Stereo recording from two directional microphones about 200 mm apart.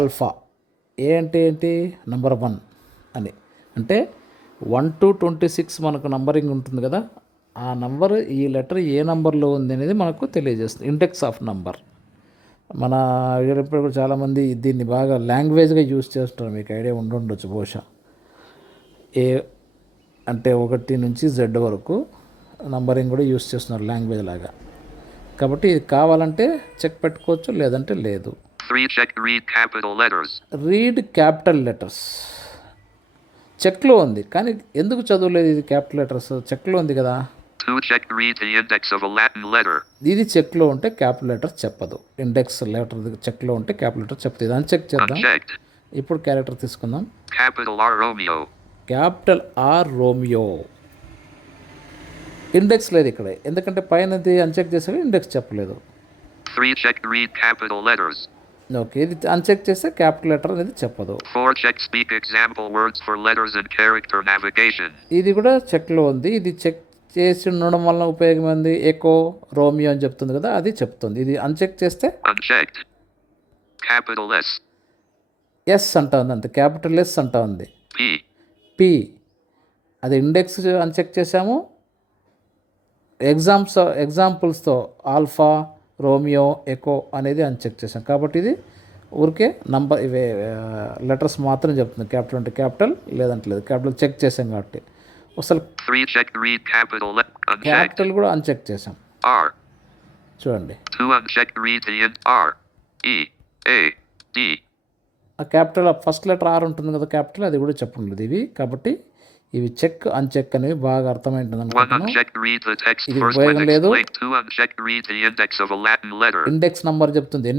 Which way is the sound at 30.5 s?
20° right (ahead or behind).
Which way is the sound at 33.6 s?
20° right (ahead or behind).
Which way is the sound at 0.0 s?
15° right (ahead or behind).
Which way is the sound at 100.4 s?
20° right (ahead or behind).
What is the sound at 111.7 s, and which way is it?
Speech, centre (ahead or behind).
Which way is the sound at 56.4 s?
Centre (ahead or behind).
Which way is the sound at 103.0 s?
Centre (ahead or behind).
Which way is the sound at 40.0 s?
20° right (ahead or behind).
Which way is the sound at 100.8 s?
Centre (ahead or behind).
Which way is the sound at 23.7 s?
20° right (ahead or behind).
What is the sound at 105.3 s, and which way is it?
Speech, 15° right (ahead or behind).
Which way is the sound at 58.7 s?
15° right (ahead or behind).